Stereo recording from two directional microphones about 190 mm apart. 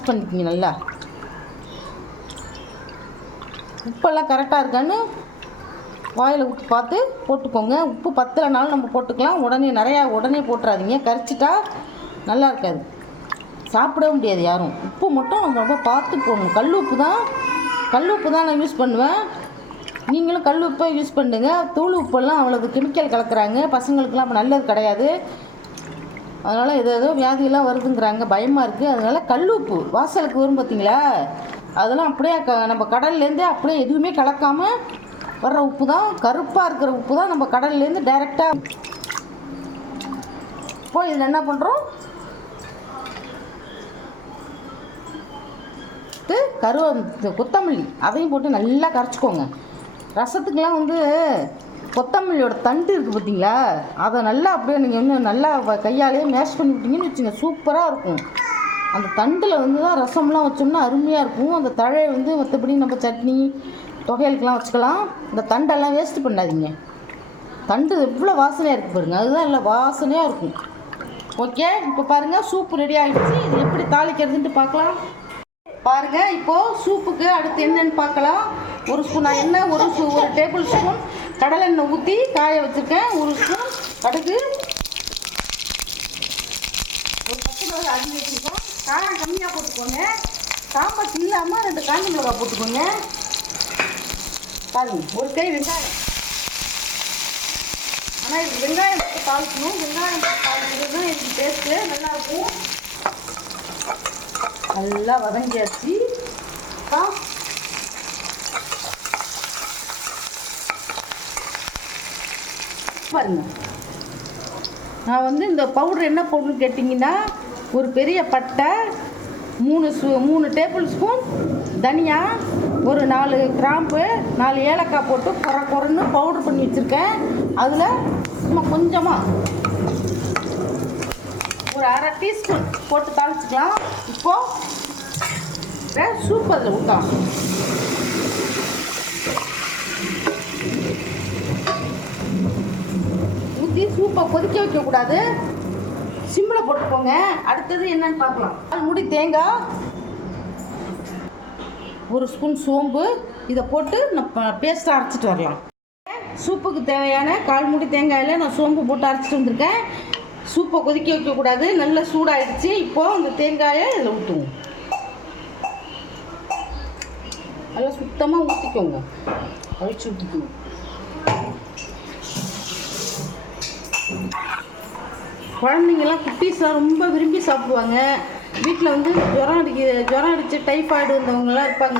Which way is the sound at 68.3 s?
20° left (ahead or behind).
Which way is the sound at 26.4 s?
25° left (ahead or behind).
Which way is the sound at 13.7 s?
25° left (ahead or behind).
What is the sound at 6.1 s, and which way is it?
A woman's voice, 25° left (ahead or behind).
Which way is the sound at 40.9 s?
15° left (ahead or behind).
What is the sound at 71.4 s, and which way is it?
A woman's voice, 30° left (ahead or behind).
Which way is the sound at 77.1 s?
25° left (ahead or behind).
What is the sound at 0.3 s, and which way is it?
A woman's voice, 20° left (ahead or behind).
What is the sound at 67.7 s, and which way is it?
Speech, 20° left (ahead or behind).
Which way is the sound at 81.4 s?
35° left (ahead or behind).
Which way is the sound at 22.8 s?
20° left (ahead or behind).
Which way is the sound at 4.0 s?
25° left (ahead or behind).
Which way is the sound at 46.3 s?
20° left (ahead or behind).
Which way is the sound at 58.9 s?
25° left (ahead or behind).